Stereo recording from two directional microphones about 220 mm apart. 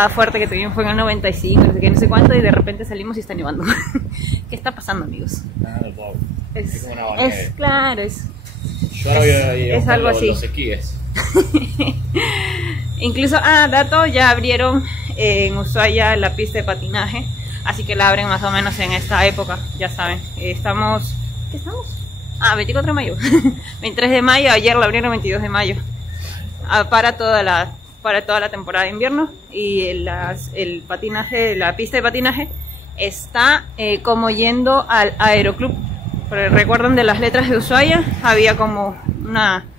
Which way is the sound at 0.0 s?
10° right (ahead or behind).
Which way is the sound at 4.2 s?
15° right (ahead or behind).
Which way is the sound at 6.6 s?
50° right (ahead or behind).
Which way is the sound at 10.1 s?
40° right (ahead or behind).